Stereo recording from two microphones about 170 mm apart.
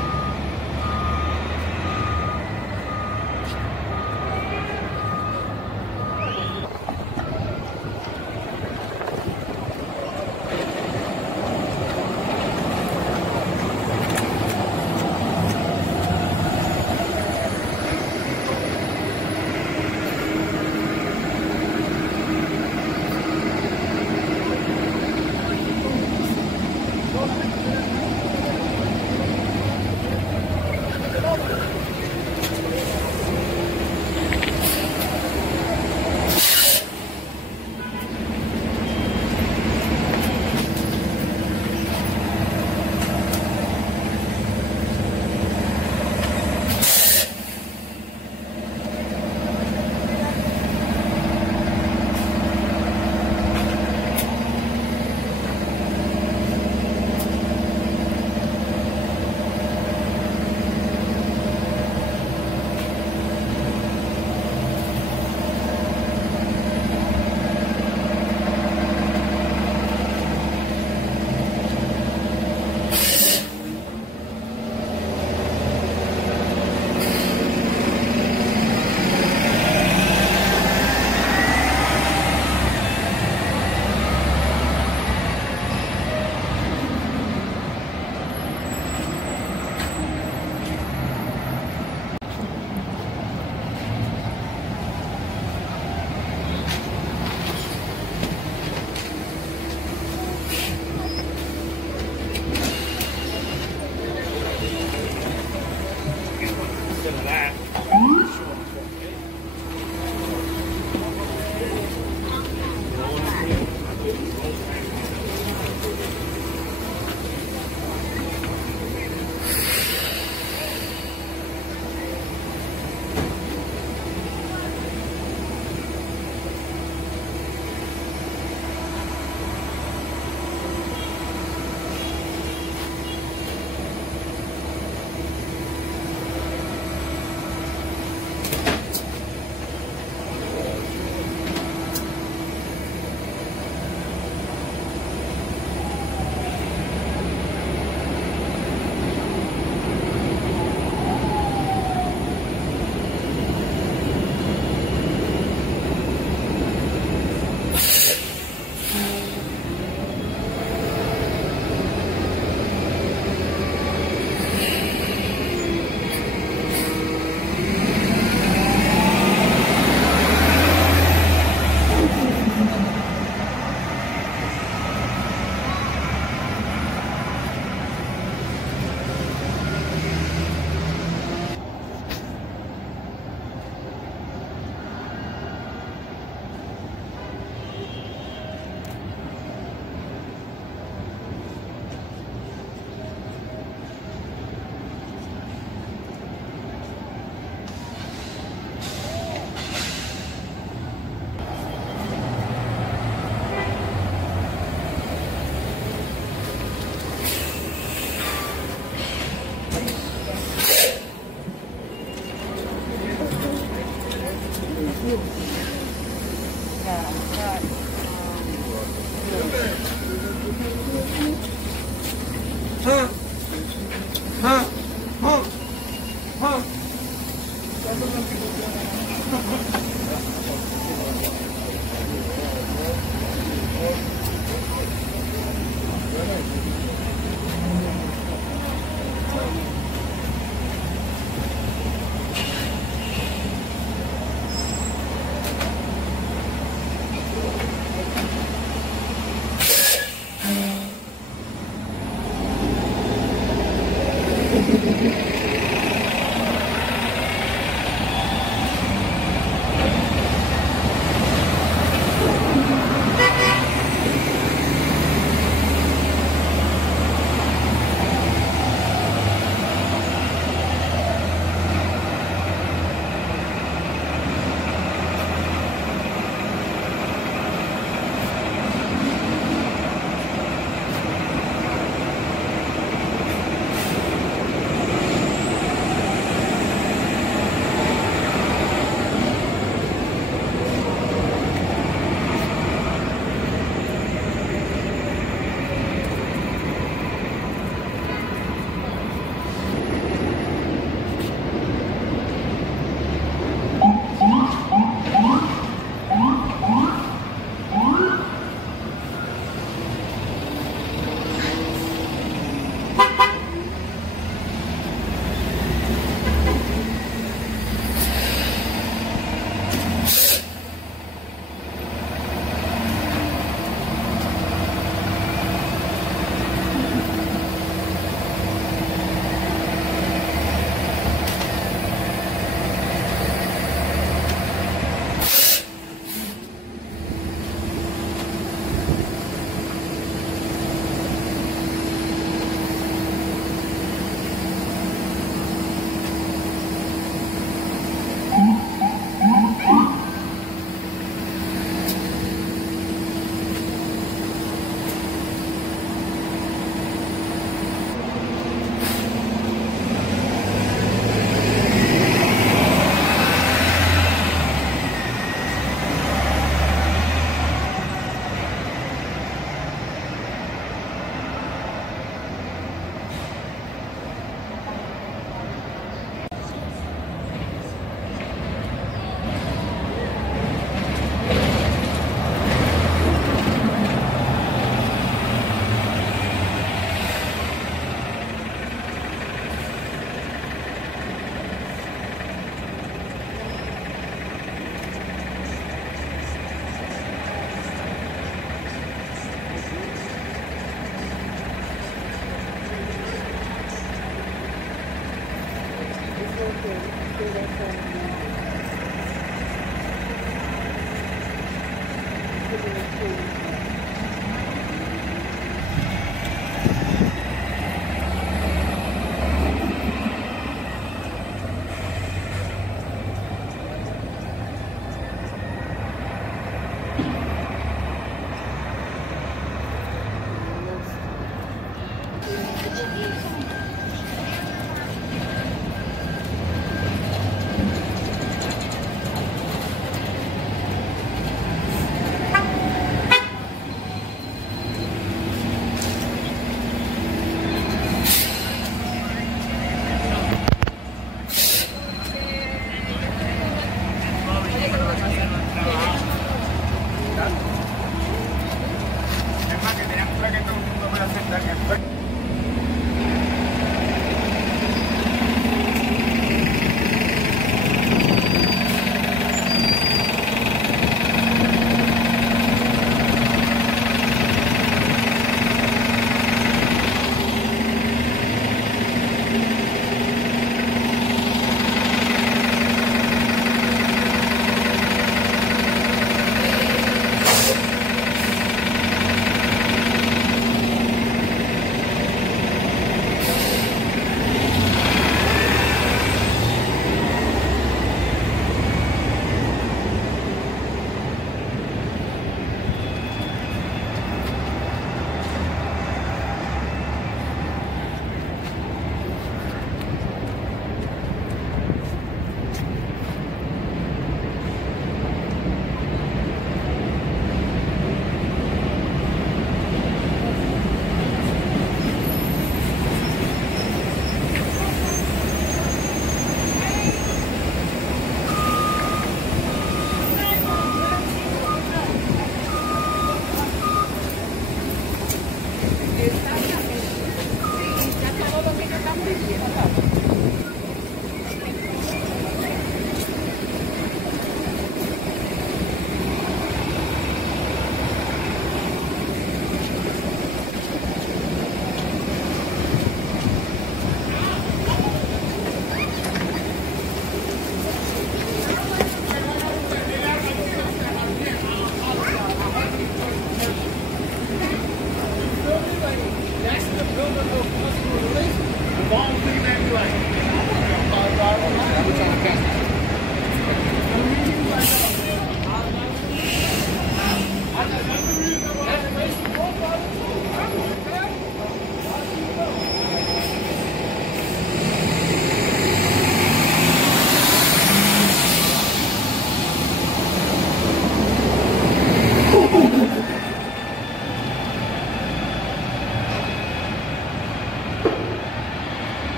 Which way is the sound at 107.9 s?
60° right (ahead or behind).